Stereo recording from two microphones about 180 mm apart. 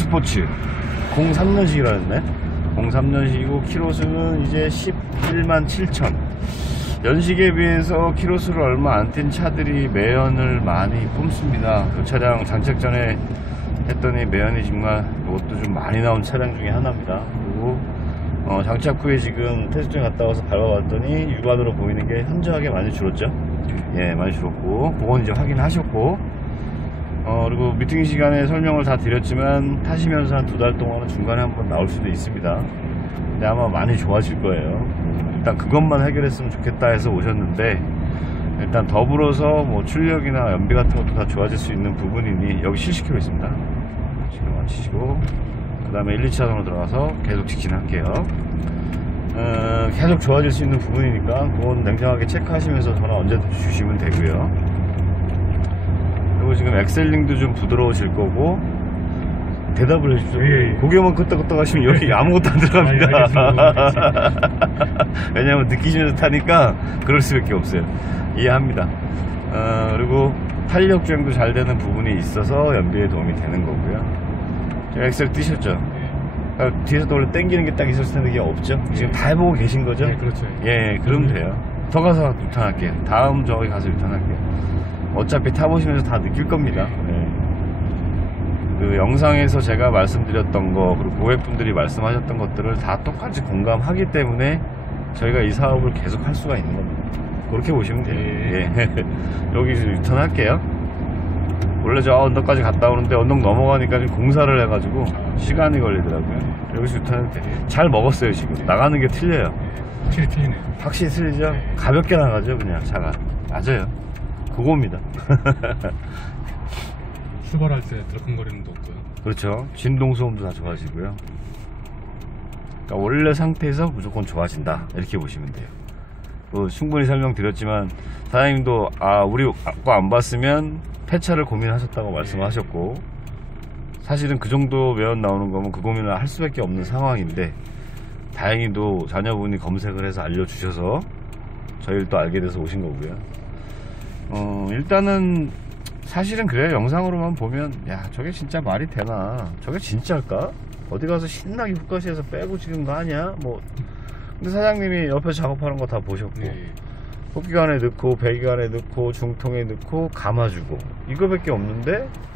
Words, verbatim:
스포츠 공삼 년식이라는데 공삼 년식이고 키로수는 이제 십일만 칠천. 연식에 비해서 키로수를 얼마 안 뛴 차들이 매연을 많이 뿜습니다. 이 차량 장착 전에 했더니 매연이 정말 이것도 좀 많이 나온 차량 중에 하나입니다. 그리고 어, 장착 후에 지금 테스트장 갔다 와서 밟아봤더니 육안으로 보이는 게 현저하게 많이 줄었죠. 예, 많이 줄었고, 그건 이제 확인하셨고, 어, 그리고 미팅 시간에 설명을 다 드렸지만 타시면서 한 두 달 동안은 중간에 한번 나올 수도 있습니다. 근데 아마 많이 좋아질 거예요. 일단 그것만 해결했으면 좋겠다 해서 오셨는데, 일단 더불어서 뭐 출력이나 연비 같은 것도 다 좋아질 수 있는 부분이니 여기 칠십 킬로미터 있습니다. 지금 마치시고 그 다음에 일, 이 차선으로 들어가서 계속 직진할게요. 어, 계속 좋아질 수 있는 부분이니까 그건 냉정하게 체크하시면서 전화 언제든지 주시면 되고요. 그리고 지금 엑셀링도 좀 부드러우실 거고, 대답을 해주십시오. 예, 예. 고개만 끄덕끄덕 하시면 여기 아무것도 안 들어갑니다. 왜냐면 느끼시면서 타니까 그럴 수밖에 없어요. 이해합니다. 어, 그리고 탄력 주행도 잘 되는 부분이 있어서 연비에 도움이 되는 거고요. 엑셀 뛰셨죠? 그러니까 뒤에서도 원래 당기는 게 딱 있었을 텐데 그게 없죠? 예. 지금 다 해보고 계신 거죠? 네, 그렇죠. 예, 그러면 음. 돼요. 더 가서 유턴할게요. 다음 저기 가서 유턴할게요. 어차피 타보시면서 다 느낄 겁니다. 예. 그 영상에서 제가 말씀드렸던 거, 그리고 고객분들이 말씀하셨던 것들을 다 똑같이 공감하기 때문에 저희가 이 사업을 계속 할 수가 있는 겁니다. 그렇게 보시면 돼요. 예. 예. 여기서 유턴할게요. 원래 저 언덕까지 갔다 오는데 언덕 넘어가니까 공사를 해가지고 시간이 걸리더라고요. 여기서 유턴해도 돼. 잘 먹었어요. 지금 나가는 게 틀려요. 확실히 틀리네요. 확실히 틀리죠? 가볍게 나가죠. 그냥 차가. 맞아요. 그겁니다. 출발할 때 드러큰거림도 없고요. 그렇죠. 진동 소음도 다 좋아지고요. 그러니까 원래 상태에서 무조건 좋아진다, 이렇게 보시면 돼요. 뭐 충분히 설명드렸지만 사장님도 아 우리 거 안 봤으면 폐차를 고민하셨다고 말씀하셨고, 사실은 그 정도 매연 나오는 거면 그 고민을 할 수밖에 없는 상황인데, 다행히도 자녀분이 검색을 해서 알려주셔서 저희를 또 알게 돼서 오신 거고요. 어 일단은 사실은 그래요. 영상으로만 보면 야 저게 진짜 말이 되나, 저게 진짜일까, 어디 가서 신나게 후가시에서 빼고 지금 거 아니야 뭐. 근데 사장님이 옆에서 작업하는 거 다 보셨고, 네. 호기관에 넣고 배기관에 넣고 중통에 넣고 감아주고 이거밖에 없는데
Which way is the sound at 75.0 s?
5° left (ahead or behind).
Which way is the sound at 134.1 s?
Centre (ahead or behind).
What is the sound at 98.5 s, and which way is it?
Speech, 5° left (ahead or behind).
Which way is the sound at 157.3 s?
15° right (ahead or behind).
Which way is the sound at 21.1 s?
20° left (ahead or behind).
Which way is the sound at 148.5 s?
10° right (ahead or behind).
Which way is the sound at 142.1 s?
20° left (ahead or behind).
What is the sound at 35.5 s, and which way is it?
Speech, 10° left (ahead or behind).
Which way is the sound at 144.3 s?
5° left (ahead or behind).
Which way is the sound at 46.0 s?
5° left (ahead or behind).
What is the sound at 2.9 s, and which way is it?
Speech, 10° left (ahead or behind).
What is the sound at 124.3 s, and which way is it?
Speech, 15° left (ahead or behind).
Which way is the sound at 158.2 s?
20° right (ahead or behind).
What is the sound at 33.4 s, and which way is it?
Speech, 5° left (ahead or behind).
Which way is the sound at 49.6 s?
5° left (ahead or behind).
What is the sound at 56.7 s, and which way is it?
A man's voice, 5° left (ahead or behind).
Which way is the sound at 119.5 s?
5° left (ahead or behind).